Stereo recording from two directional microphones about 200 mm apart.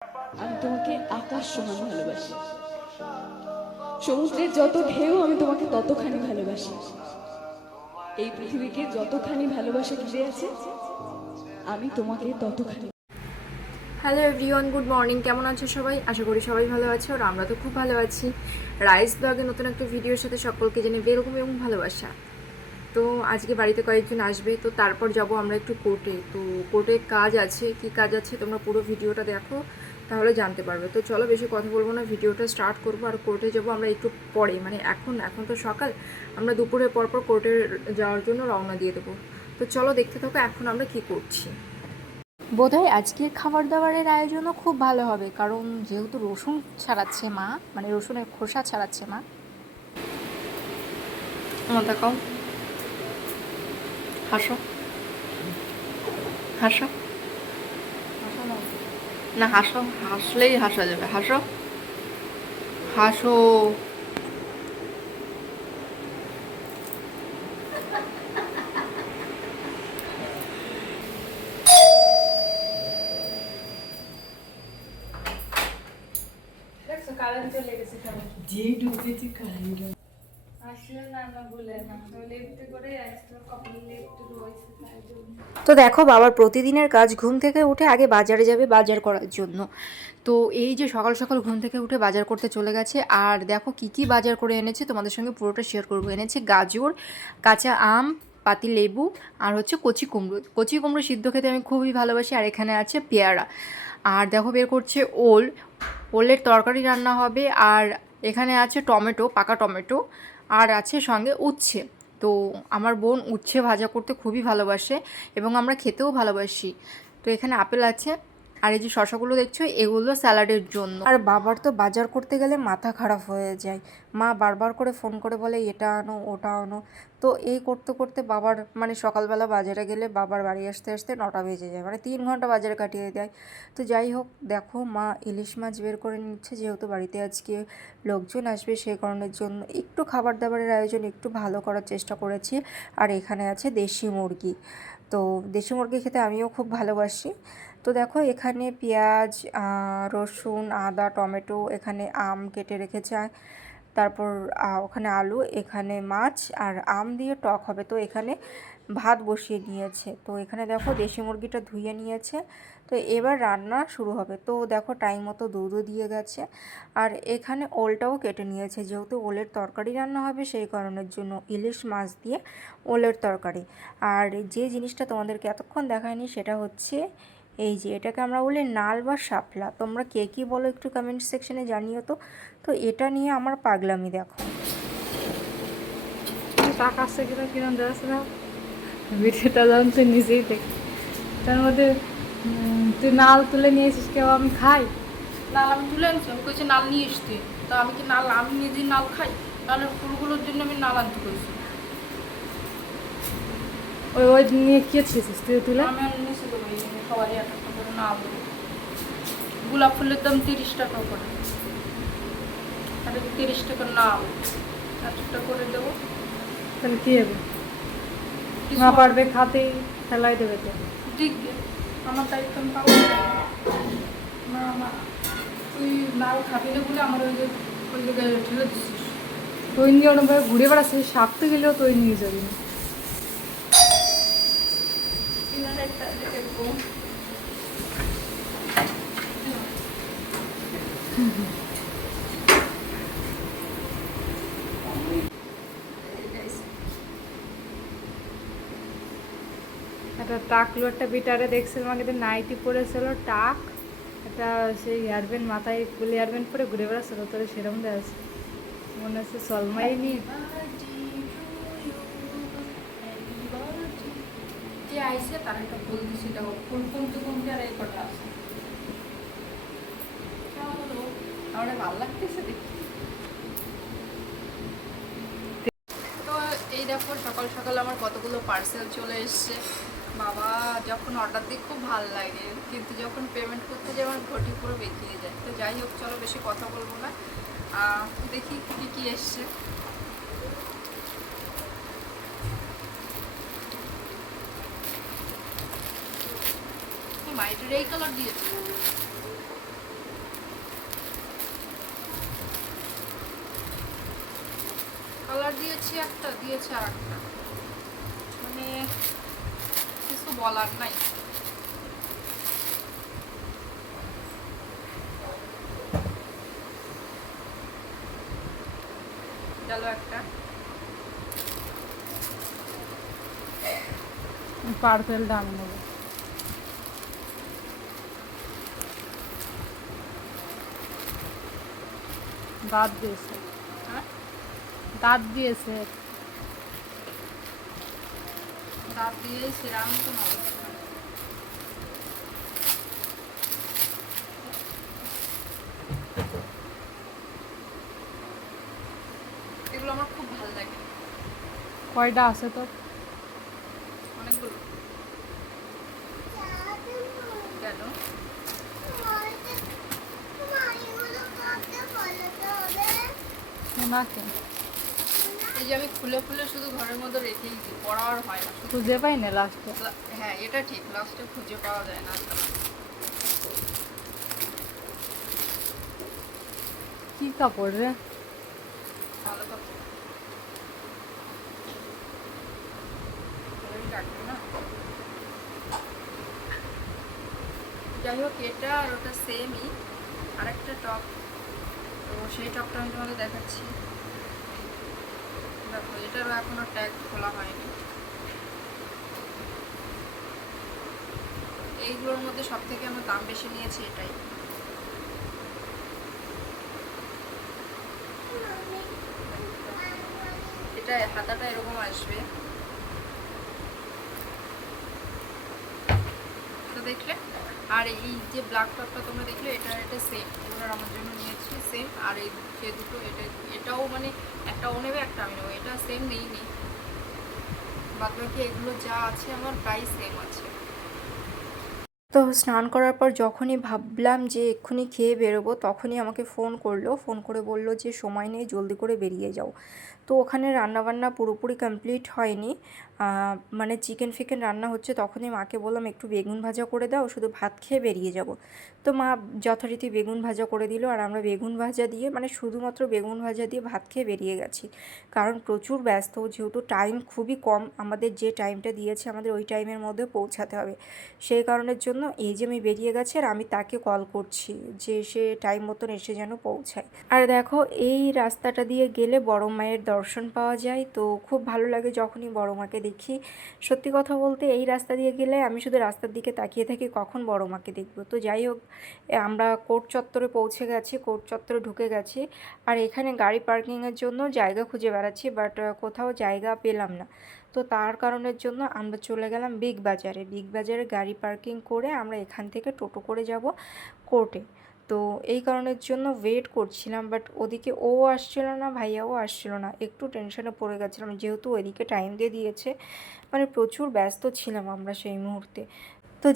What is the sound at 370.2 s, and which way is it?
Speech, 5° left (ahead or behind).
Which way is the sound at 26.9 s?
15° left (ahead or behind).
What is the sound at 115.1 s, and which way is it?
Speech, 10° right (ahead or behind).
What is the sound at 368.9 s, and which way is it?
Speech, 15° left (ahead or behind).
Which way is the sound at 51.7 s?
10° left (ahead or behind).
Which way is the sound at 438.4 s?
5° left (ahead or behind).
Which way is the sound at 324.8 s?
20° left (ahead or behind).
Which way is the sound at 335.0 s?
15° left (ahead or behind).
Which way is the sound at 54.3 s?
10° left (ahead or behind).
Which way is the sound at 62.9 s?
5° left (ahead or behind).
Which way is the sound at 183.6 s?
10° right (ahead or behind).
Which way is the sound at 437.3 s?
15° right (ahead or behind).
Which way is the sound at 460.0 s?
15° right (ahead or behind).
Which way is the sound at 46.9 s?
20° right (ahead or behind).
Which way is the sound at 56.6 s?
10° left (ahead or behind).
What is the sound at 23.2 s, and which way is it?
Speech, 15° left (ahead or behind).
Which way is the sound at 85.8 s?
15° right (ahead or behind).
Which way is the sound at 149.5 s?
Centre (ahead or behind).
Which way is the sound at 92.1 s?
15° right (ahead or behind).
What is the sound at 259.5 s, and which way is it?
Speech, 10° left (ahead or behind).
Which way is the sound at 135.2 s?
20° right (ahead or behind).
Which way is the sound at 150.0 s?
10° right (ahead or behind).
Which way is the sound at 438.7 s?
15° right (ahead or behind).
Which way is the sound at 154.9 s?
5° left (ahead or behind).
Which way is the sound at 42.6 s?
20° right (ahead or behind).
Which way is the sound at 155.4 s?
10° right (ahead or behind).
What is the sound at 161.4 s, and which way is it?
A woman's voice, 10° right (ahead or behind).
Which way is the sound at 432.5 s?
10° right (ahead or behind).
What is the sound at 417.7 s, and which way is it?
Speech, centre (ahead or behind).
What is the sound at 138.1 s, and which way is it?
A woman's voice, 15° right (ahead or behind).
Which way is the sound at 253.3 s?
10° left (ahead or behind).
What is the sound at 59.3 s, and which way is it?
A woman's voice, 5° left (ahead or behind).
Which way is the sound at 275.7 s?
Centre (ahead or behind).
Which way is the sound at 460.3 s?
15° right (ahead or behind).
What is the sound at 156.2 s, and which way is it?
A woman's voice, 10° right (ahead or behind).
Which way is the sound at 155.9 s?
5° left (ahead or behind).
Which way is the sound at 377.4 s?
15° left (ahead or behind).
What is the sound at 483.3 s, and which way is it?
Speech, 5° right (ahead or behind).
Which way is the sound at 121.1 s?
25° right (ahead or behind).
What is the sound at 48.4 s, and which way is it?
A woman's voice, 15° right (ahead or behind).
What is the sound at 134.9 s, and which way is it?
Speech, 5° right (ahead or behind).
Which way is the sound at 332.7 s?
15° left (ahead or behind).